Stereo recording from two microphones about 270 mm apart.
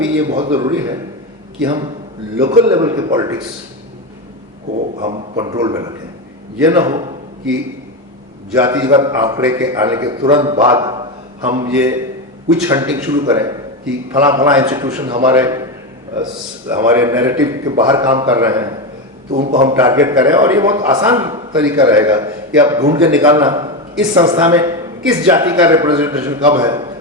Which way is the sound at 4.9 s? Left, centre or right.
Centre.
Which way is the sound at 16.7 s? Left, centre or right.
Centre.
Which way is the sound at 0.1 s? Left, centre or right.
Centre.